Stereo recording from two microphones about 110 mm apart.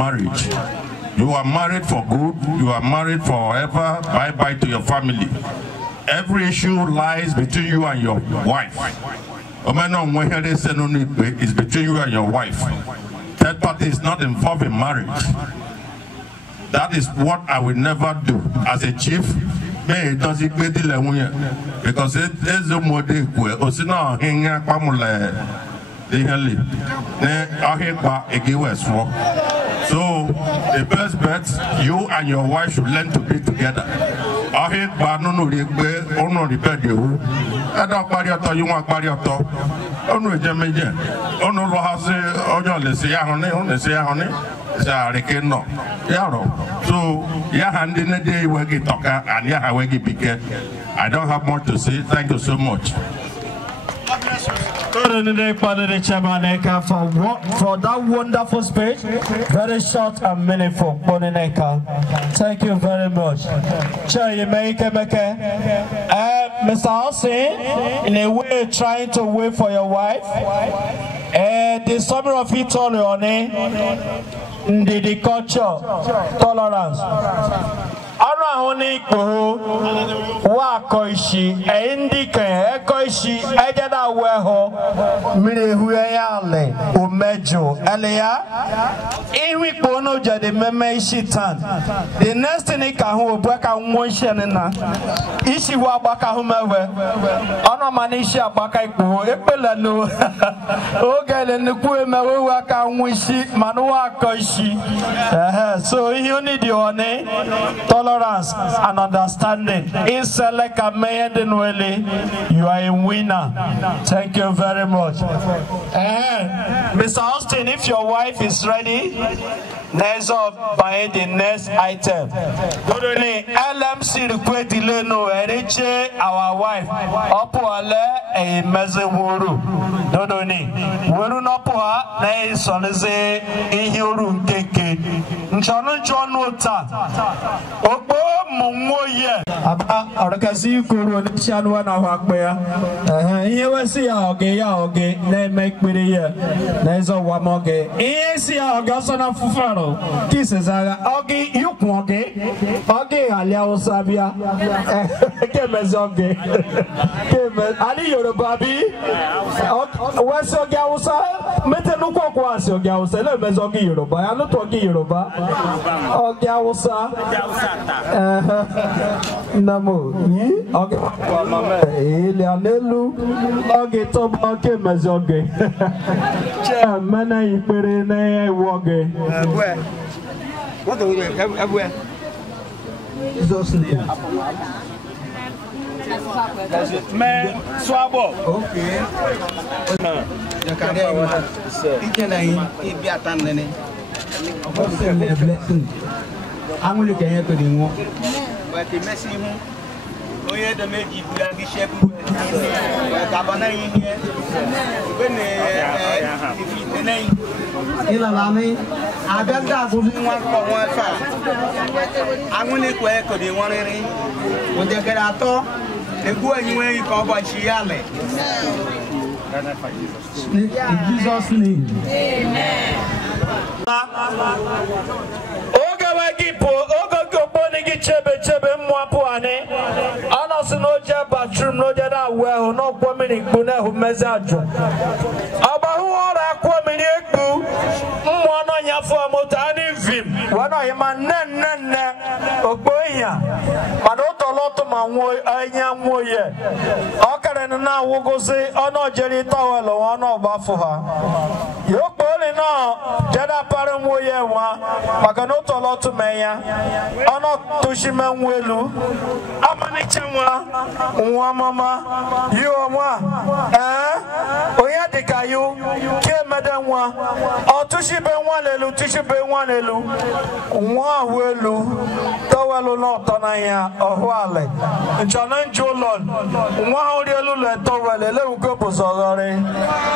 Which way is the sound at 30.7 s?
Centre (ahead or behind).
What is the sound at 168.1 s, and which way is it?
Speech, 20° left (ahead or behind).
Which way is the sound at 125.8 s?
10° left (ahead or behind).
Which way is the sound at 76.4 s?
35° right (ahead or behind).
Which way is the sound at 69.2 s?
10° left (ahead or behind).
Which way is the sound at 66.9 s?
20° right (ahead or behind).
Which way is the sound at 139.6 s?
15° left (ahead or behind).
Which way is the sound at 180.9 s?
15° left (ahead or behind).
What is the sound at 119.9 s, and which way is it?
A man's voice, 10° left (ahead or behind).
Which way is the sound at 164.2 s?
15° left (ahead or behind).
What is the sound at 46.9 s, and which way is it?
A man's voice, centre (ahead or behind).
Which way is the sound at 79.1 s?
25° right (ahead or behind).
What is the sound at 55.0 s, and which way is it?
Speech, 10° right (ahead or behind).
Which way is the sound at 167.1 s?
45° left (ahead or behind).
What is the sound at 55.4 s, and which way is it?
A man's voice, 5° left (ahead or behind).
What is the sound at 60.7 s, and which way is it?
A man's voice, 20° right (ahead or behind).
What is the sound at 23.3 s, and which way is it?
A man's voice, 5° left (ahead or behind).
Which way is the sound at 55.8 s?
15° right (ahead or behind).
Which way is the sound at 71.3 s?
5° right (ahead or behind).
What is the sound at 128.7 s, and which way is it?
A man's voice, 10° left (ahead or behind).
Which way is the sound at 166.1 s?
20° left (ahead or behind).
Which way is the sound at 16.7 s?
5° left (ahead or behind).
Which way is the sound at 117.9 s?
10° left (ahead or behind).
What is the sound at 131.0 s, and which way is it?
A man's voice, 20° right (ahead or behind).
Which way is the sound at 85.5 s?
35° right (ahead or behind).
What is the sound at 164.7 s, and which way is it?
A man's voice, 55° left (ahead or behind).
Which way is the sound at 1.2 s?
5° left (ahead or behind).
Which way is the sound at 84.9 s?
25° right (ahead or behind).